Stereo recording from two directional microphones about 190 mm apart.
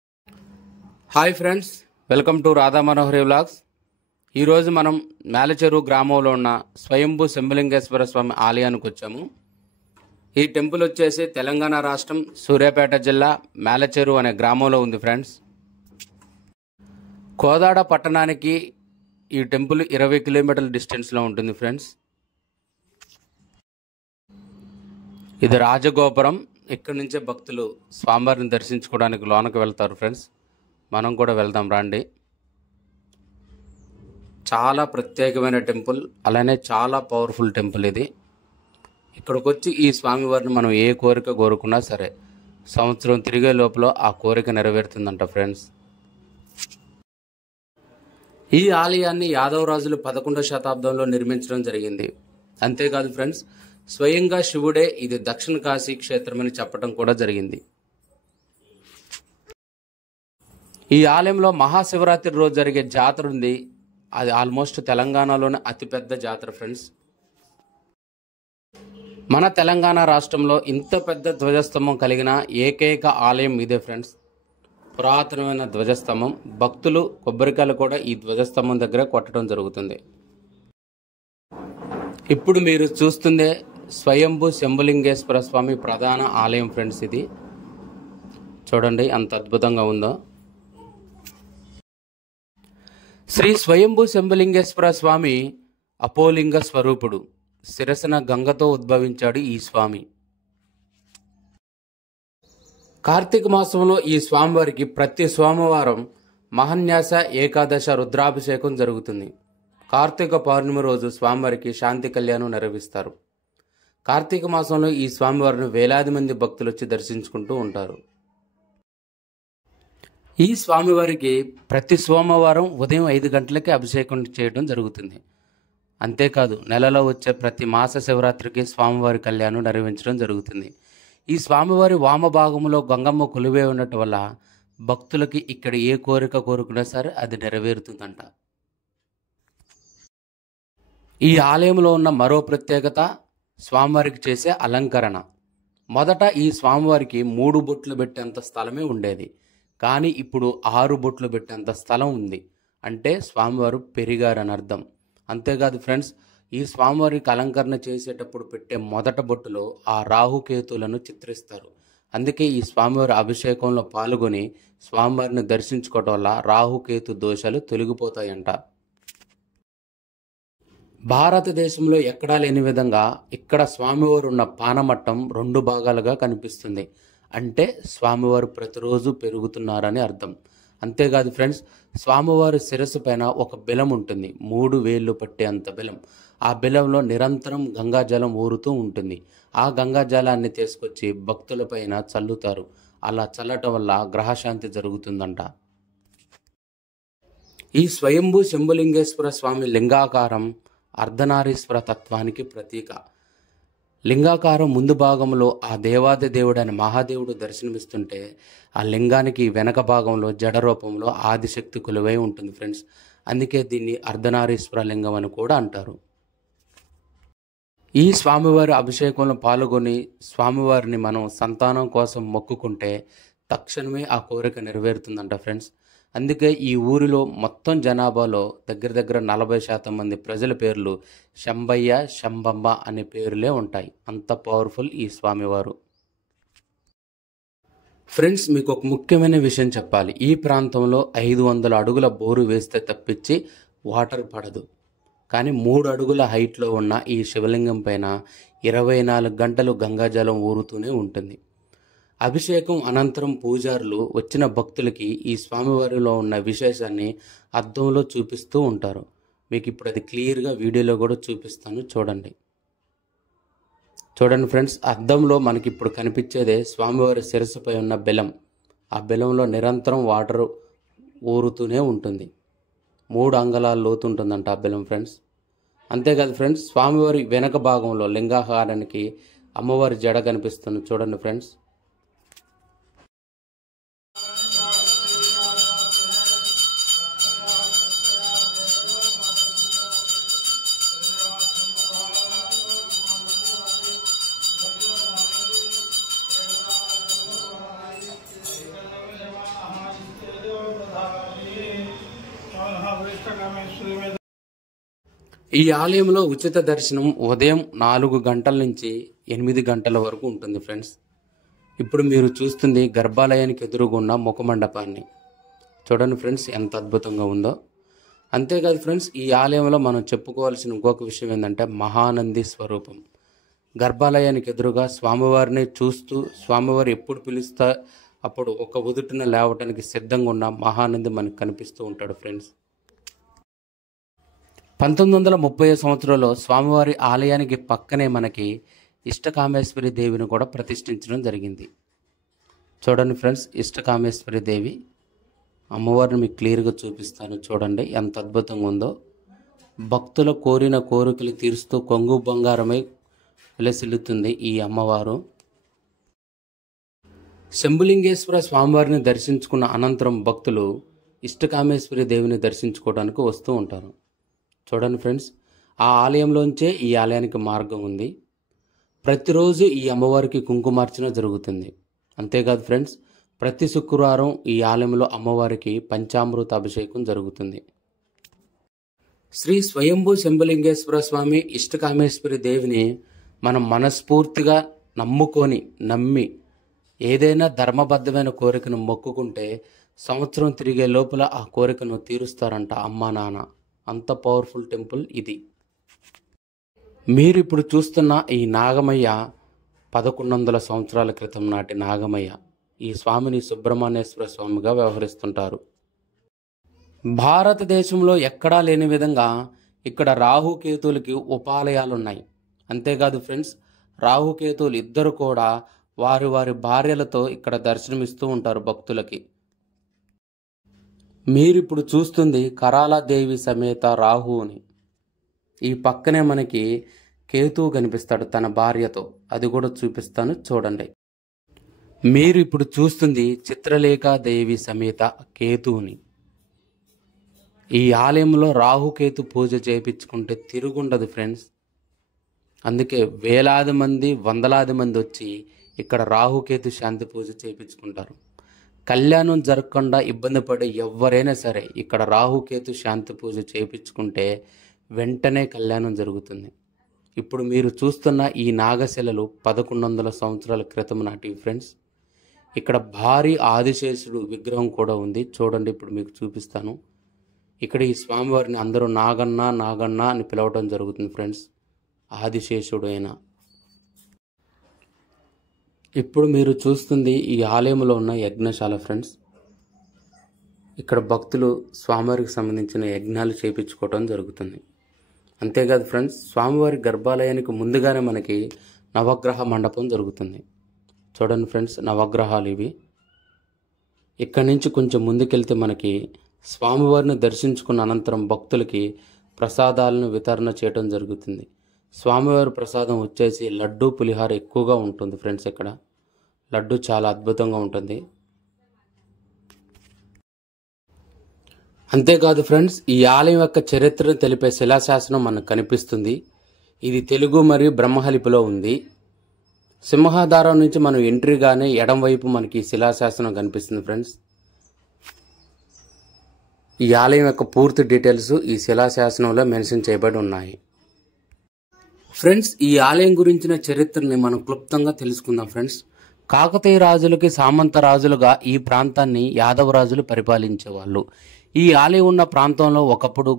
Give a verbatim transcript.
Hi friends, welcome to Radha Manohari vlogs. ఈరోజు మనం మేలచెరువు గ్రామంలో ఉన్న స్వయంభూ శంభులింగేశ్వర స్వామి ఆలయానికి వచ్చాము. ఈ టెంపుల్ వచ్చేసి తెలంగాణ రాష్ట్రం సూర్యాపేట జిల్లా మేలచెరువు అనే గ్రామంలో ఉంది ఫ్రెండ్స్. కోదాడ పట్టణానికి ఈ టెంపుల్ ఇరవై కిలోమీటర్ల డిస్టెన్స్లో ఉంటుంది ఫ్రెండ్స్. ఇది రాజగోపురం. ఇక్కడి నుంచే భక్తులు స్వామివారిని దర్శించుకోవడానికి లోనకు వెళ్తారు ఫ్రెండ్స్. మనం కూడా వెళ్దాం రండి. చాలా ప్రత్యేకమైన టెంపుల్, అలానే చాలా పవర్ఫుల్ టెంపుల్ ఇది. ఇక్కడికి వచ్చి ఈ స్వామివారిని మనం ఏ కోరిక కోరుకున్నా సరే సంవత్సరం తిరిగే లోపల ఆ కోరిక నెరవేరుతుందంట ఫ్రెండ్స్. ఈ ఆలయాన్ని యాదవ రాజులు పదకొండవ శతాబ్దంలో నిర్మించడం జరిగింది. అంతేకాదు ఫ్రెండ్స్, స్వయంగా శివుడే ఇది దక్షిణ కాశీ క్షేత్రమని చెప్పడం కూడా జరిగింది. ఈ ఆలయంలో మహాశివరాత్రి రోజు జరిగే జాతర ఉంది. అది ఆల్మోస్ట్ తెలంగాణలోనే అతిపెద్ద జాతర ఫ్రెండ్స్. మన తెలంగాణ రాష్ట్రంలో ఇంత పెద్ద ధ్వజస్తంభం కలిగిన ఏకైక ఆలయం ఇదే ఫ్రెండ్స్. పురాతనమైన ధ్వజస్తంభం. భక్తులు కొబ్బరికాయలు కూడా ఈ ధ్వజస్తంభం దగ్గర కొట్టడం జరుగుతుంది. ఇప్పుడు మీరు చూస్తుందే స్వయంభూ శంభులింగేశ్వర స్వామి ప్రధాన ఆలయం ఫ్రెండ్స్. ఇది చూడండి అంత అద్భుతంగా ఉందో. శ్రీ స్వయంభూ శంభులింగేశ్వర స్వామి అపోలింగ స్వరూపుడు. శిరసన గంగతో ఉద్భవించాడు ఈ స్వామి. కార్తీక మాసంలో ఈ స్వామివారికి ప్రతి సోమవారం మహాన్యాస ఏకాదశ రుద్రాభిషేకం జరుగుతుంది. కార్తీక పౌర్ణమి రోజు స్వామివారికి శాంతి కళ్యాణం నిర్వహిస్తారు. కార్తీక మాసంలో ఈ స్వామివారిని వేలాది మంది భక్తులు వచ్చి దర్శించుకుంటూ ఉంటారు. ఈ స్వామివారికి ప్రతి సోమవారం ఉదయం ఐదు గంటలకి అభిషేకం చేయడం జరుగుతుంది. అంతేకాదు నెలలో వచ్చే ప్రతి మాస శివరాత్రికి స్వామివారి కళ్యాణం నిర్వహించడం జరుగుతుంది. ఈ స్వామివారి వామభాగంలో గంగమ్మ కొలువే ఉండటం వల్ల భక్తులకి ఇక్కడ ఏ కోరిక కోరుకున్నా సరే అది నెరవేరుతుందంట. ఈ ఆలయంలో ఉన్న మరో ప్రత్యేకత స్వామివారికి చేసే అలంకరణ. మొదట ఈ స్వామివారికి మూడు బొట్లు పెట్టేంత స్థలమే ఉండేది, కానీ ఇప్పుడు ఆరు బొట్లు పెట్టేంత స్థలం ఉంది. అంటే స్వామివారు పెరిగారని అర్థం. అంతేకాదు ఫ్రెండ్స్, ఈ స్వామివారికి అలంకరణ చేసేటప్పుడు పెట్టే మొదట బొట్టులో ఆ రాహుకేతులను చిత్రిస్తారు. అందుకే ఈ స్వామివారి అభిషేకంలో పాల్గొని స్వామివారిని దర్శించుకోవటం వల్ల రాహుకేతు దోషాలు తొలగిపోతాయంట. భారతదేశంలో ఎక్కడా లేని విధంగా ఇక్కడ స్వామివారు ఉన్న పానమట్టం రెండు భాగాలుగా కనిపిస్తుంది. అంటే స్వామివారు ప్రతిరోజు పెరుగుతున్నారని అర్థం. అంతేకాదు ఫ్రెండ్స్, స్వామివారి శిరస్సు పైన ఒక బిలం ఉంటుంది. మూడు వేళ్ళు పట్టే అంత బిలం. ఆ బిలంలో నిరంతరం గంగాజలం ఊరుతూ ఉంటుంది. ఆ గంగాజలాన్ని తీసుకొచ్చి భక్తుల పైన చల్లుతారు. అలా చల్లటం వల్ల గ్రహశాంతి జరుగుతుందంట. ఈ స్వయంభూ శంభులింగేశ్వర స్వామి లింగాకారం అర్ధనారీశ్వర తత్వానికి ప్రతీక. లింగాకారం ముందు భాగంలో ఆ దేవాది దేవుడు అని మహాదేవుడు దర్శనమిస్తుంటే, ఆ లింగానికి వెనక భాగంలో జడ రూపంలో ఆదిశక్తి కొలువై ఉంటుంది ఫ్రెండ్స్. అందుకే దీన్ని అర్ధనారీశ్వర లింగం అని కూడా అంటారు. ఈ స్వామివారి అభిషేకంలో పాల్గొని స్వామివారిని మనం సంతానం కోసం మొక్కుకుంటే తక్షణమే ఆ కోరిక నెరవేరుతుందంట ఫ్రెండ్స్. అందుకే ఈ ఊరిలో మొత్తం జనాభాలో దగ్గర దగ్గర నలభై శాతం మంది ప్రజల పేర్లు శంభయ్య, శంభమ్మ అనే పేర్లే ఉంటాయి. అంత పవర్ఫుల్ ఈ స్వామివారు. ఫ్రెండ్స్, మీకు ఒక ముఖ్యమైన విషయం చెప్పాలి. ఈ ప్రాంతంలో ఐదు వందల అడుగుల బోరు వేస్తే తప్పించి వాటర్ పడదు. కానీ మూడు అడుగుల హైట్లో ఉన్న ఈ శివలింగం పైన ఇరవై నాలుగు గంటలు గంగాజలం ఊరుతూనే ఉంటుంది. అభిషేకం అనంతరం పూజారులు వచ్చిన భక్తులకి ఈ స్వామివారిలో ఉన్న విశేషాన్ని అద్దంలో చూపిస్తూ ఉంటారు. మీకు ఇప్పుడు అది క్లియర్గా వీడియోలో కూడా చూపిస్తాను, చూడండి. చూడండి ఫ్రెండ్స్, అద్దంలో మనకి ఇప్పుడు కనిపించేదే స్వామివారి శిరస్సుపై ఉన్న బెలం. ఆ బెలంలో నిరంతరం వాటర్ ఊరుతూనే ఉంటుంది. మూడు అంగళాల లోతు ఉంటుందంట ఆ బెలం ఫ్రెండ్స్. అంతేకాదు ఫ్రెండ్స్, స్వామివారి వెనక భాగంలో లింగాహారానికి అమ్మవారి జడ కనిపిస్తుంది. చూడండి ఫ్రెండ్స్. ఈ ఆలయంలో ఉచిత దర్శనం ఉదయం నాలుగు గంటల నుంచి ఎనిమిది గంటల వరకు ఉంటుంది ఫ్రెండ్స్. ఇప్పుడు మీరు చూస్తుంది గర్భాలయానికి ఎదురుగున్న ముఖమండపాన్ని చూడండి ఫ్రెండ్స్, ఎంత అద్భుతంగా ఉందో. అంతేకాదు ఫ్రెండ్స్, ఈ ఆలయంలో మనం చెప్పుకోవాల్సిన ఇంకొక విషయం ఏంటంటే మహానంది స్వరూపం. గర్భాలయానికి ఎదురుగా స్వామివారిని చూస్తూ స్వామివారు ఎప్పుడు పిలుస్తా అప్పుడు ఒక ఉదుటిన లేవటానికి సిద్ధంగా ఉన్న మహానంది మనకు కనిపిస్తూ ఉంటాడు ఫ్రెండ్స్. పంతొమ్మిది వందల ముప్పై సంవత్సరంలో స్వామివారి ఆలయానికి పక్కనే మనకి ఇష్టకామేశ్వరి దేవిని కూడా ప్రతిష్ఠించడం జరిగింది. చూడండి ఫ్రెండ్స్, ఇష్టకామేశ్వరి దేవి అమ్మవారిని మీకు క్లియర్గా చూపిస్తాను. చూడండి ఎంత అద్భుతంగా ఉందో. భక్తుల కోరిన కోరికలు తీరుస్తూ కొంగు బంగారమై విలసిల్లుతుంది ఈ అమ్మవారు. శంభులింగేశ్వర స్వామివారిని దర్శించుకున్న అనంతరం భక్తులు ఇష్టకామేశ్వరి దేవిని దర్శించుకోవడానికి వస్తూ ఉంటారు. చూడండి ఫ్రెండ్స్, ఆ ఆలయంలోంచే ఈ ఆలయానికి మార్గం ఉంది. ప్రతిరోజు ఈ అమ్మవారికి కుంకుమార్చన జరుగుతుంది. అంతేకాదు ఫ్రెండ్స్, ప్రతి శుక్రవారం ఈ ఆలయంలో అమ్మవారికి పంచామృత అభిషేకం జరుగుతుంది. శ్రీ స్వయంభూ శంభులింగేశ్వర స్వామి ఇష్టకామేశ్వరి దేవిని మనం మనస్ఫూర్తిగా నమ్ముకొని నమ్మి ఏదైనా ధర్మబద్ధమైన కోరికను మొక్కుకుంటే సంవత్సరం తిరిగే లోపల ఆ కోరికను తీరుస్తారంట అమ్మా నాన్న. అంత పవర్ఫుల్ టెంపుల్ ఇది. మీరు ఇప్పుడు చూస్తున్న ఈ నాగమయ్య పదకొండు వందల సంవత్సరాల క్రితం నాటి నాగమయ్య. ఈ స్వామిని సుబ్రహ్మణ్యేశ్వర స్వామిగా వ్యవహరిస్తుంటారు. భారతదేశంలో ఎక్కడా లేని విధంగా ఇక్కడ రాహుకేతువులకి ఉపాలయాలు ఉన్నాయి. అంతేకాదు ఫ్రెండ్స్, రాహుకేతువులు ఇద్దరు కూడా వారి వారి భార్యలతో ఇక్కడ దర్శనమిస్తూ ఉంటారు భక్తులకి. మీరిప్పుడు చూస్తుంది కరాళదేవి సమేత రాహుని. ఈ పక్కనే మనకి కేతువు కనిపిస్తాడు తన భార్యతో, అది కూడా చూపిస్తాను చూడండి. మీరు ఇప్పుడు చూస్తుంది చిత్రలేఖాదేవి సమేత కేతువుని. ఈ ఆలయంలో రాహుకేతు పూజ చేయించుకుంటే తిరుగుండదు ఫ్రెండ్స్. అందుకే వేలాది మంది వందలాది మంది వచ్చి ఇక్కడ రాహుకేతు శాంతి పూజ చేయించుకుంటారు. కళ్యాణం జరగకుండా ఇబ్బంది పడే ఎవరైనా సరే ఇక్కడ రాహుకేతు శాంతి పూజ చేయించుకుంటే వెంటనే కళ్యాణం జరుగుతుంది. ఇప్పుడు మీరు చూస్తున్న ఈ నాగశిలలు పదకొండు వందల సంవత్సరాల క్రితం నాటివి ఫ్రెండ్స్. ఇక్కడ భారీ ఆదిశేషుడు విగ్రహం కూడా ఉంది. చూడండి, ఇప్పుడు మీకు చూపిస్తాను. ఇక్కడ ఈ స్వామివారిని అందరూ నాగన్న నాగన్న అని పిలవడం జరుగుతుంది ఫ్రెండ్స్, ఆదిశేషుడు అయినా. ఇప్పుడు మీరు చూస్తుంది ఈ ఆలయంలో ఉన్న యజ్ఞశాల ఫ్రెండ్స్. ఇక్కడ భక్తులు స్వామివారికి సంబంధించిన యజ్ఞాలు చేయించుకోవడం జరుగుతుంది. అంతేకాదు ఫ్రెండ్స్, స్వామివారి గర్భాలయానికి ముందుగానే మనకి నవగ్రహ మండపం జరుగుతుంది. చూడండి ఫ్రెండ్స్, నవగ్రహాలు ఇవి. ఇక్కడి నుంచి కొంచెం ముందుకెళ్తే మనకి స్వామివారిని దర్శించుకున్న అనంతరం భక్తులకి ప్రసాదాలను వితరణ చేయడం జరుగుతుంది. స్వామివారి ప్రసాదం వచ్చేసి లడ్డు పులిహార ఎక్కువగా ఉంటుంది ఫ్రెండ్స్. ఇక్కడ లడ్డు చాలా అద్భుతంగా ఉంటుంది. అంతేకాదు ఫ్రెండ్స్, ఈ ఆలయం యొక్క చరిత్రను తెలిపే శిలాశాసనం మనకు కనిపిస్తుంది. ఇది తెలుగు మరియు బ్రహ్మలిపిలో ఉంది. సింహాధారం నుంచి మనం ఎంట్రీగానే ఎడం వైపు మనకి శిలాశాసనం కనిపిస్తుంది ఫ్రెండ్స్. ఈ ఆలయం యొక్క పూర్తి డీటెయిల్స్ ఈ శిలాశాసనంలో మెన్షన్ చేయబడి ఉన్నాయి. ఫ్రెండ్స్, ఈ ఆలయం గురించిన చరిత్రని మనం క్లుప్తంగా తెలుసుకుందాం ఫ్రెండ్స్. కాకతీయ రాజులకి సామంత రాజులుగా ఈ ప్రాంతాన్ని యాదవ రాజులు పరిపాలించేవాళ్ళు. ఈ ఆలయం ఉన్న ప్రాంతంలో ఒకప్పుడు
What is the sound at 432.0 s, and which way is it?
A man's voice, 45° right (ahead or behind).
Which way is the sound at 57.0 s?
50° right (ahead or behind).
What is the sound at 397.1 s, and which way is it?
A man's voice, 45° right (ahead or behind).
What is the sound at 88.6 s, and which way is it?
Speech, 45° right (ahead or behind).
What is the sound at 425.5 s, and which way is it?
Speech, 25° right (ahead or behind).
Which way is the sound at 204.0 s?
50° right (ahead or behind).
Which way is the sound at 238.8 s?
40° right (ahead or behind).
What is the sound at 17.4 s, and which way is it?
A man's voice, 55° right (ahead or behind).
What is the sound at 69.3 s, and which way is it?
A man's voice, 45° right (ahead or behind).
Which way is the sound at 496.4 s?
35° right (ahead or behind).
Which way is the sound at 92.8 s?
55° right (ahead or behind).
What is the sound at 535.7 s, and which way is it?
A man's voice, 50° right (ahead or behind).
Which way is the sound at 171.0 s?
45° right (ahead or behind).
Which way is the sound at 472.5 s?
35° right (ahead or behind).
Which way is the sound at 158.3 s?
45° right (ahead or behind).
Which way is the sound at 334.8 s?
50° right (ahead or behind).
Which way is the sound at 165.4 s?
45° right (ahead or behind).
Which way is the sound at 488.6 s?
40° right (ahead or behind).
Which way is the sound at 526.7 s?
20° right (ahead or behind).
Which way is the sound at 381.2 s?
50° right (ahead or behind).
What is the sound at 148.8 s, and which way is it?
A man's voice, 50° right (ahead or behind).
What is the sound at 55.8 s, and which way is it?
A man's voice, 45° right (ahead or behind).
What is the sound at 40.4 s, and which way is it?
Speech, 45° right (ahead or behind).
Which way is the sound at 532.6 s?
Centre (ahead or behind).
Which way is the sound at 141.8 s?
45° right (ahead or behind).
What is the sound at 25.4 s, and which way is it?
Speech, 50° right (ahead or behind).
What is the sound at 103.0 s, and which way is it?
A man's voice, 30° right (ahead or behind).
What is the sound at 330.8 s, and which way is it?
Speech, 40° right (ahead or behind).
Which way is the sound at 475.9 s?
40° right (ahead or behind).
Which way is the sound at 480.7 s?
25° right (ahead or behind).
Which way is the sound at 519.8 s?
25° right (ahead or behind).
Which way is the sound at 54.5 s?
Centre (ahead or behind).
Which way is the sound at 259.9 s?
40° right (ahead or behind).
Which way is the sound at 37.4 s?
45° right (ahead or behind).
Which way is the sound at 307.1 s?
45° right (ahead or behind).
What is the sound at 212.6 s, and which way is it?
A man's voice, 50° right (ahead or behind).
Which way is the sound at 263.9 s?
40° right (ahead or behind).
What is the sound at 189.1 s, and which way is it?
Speech, 45° right (ahead or behind).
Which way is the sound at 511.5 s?
35° right (ahead or behind).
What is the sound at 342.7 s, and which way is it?
Speech, 40° right (ahead or behind).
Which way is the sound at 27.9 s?
45° right (ahead or behind).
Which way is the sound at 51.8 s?
50° right (ahead or behind).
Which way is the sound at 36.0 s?
50° right (ahead or behind).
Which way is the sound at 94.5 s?
55° right (ahead or behind).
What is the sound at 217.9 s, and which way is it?
A man's voice, 45° right (ahead or behind).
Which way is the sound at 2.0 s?
55° right (ahead or behind).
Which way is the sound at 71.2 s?
45° right (ahead or behind).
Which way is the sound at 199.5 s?
45° right (ahead or behind).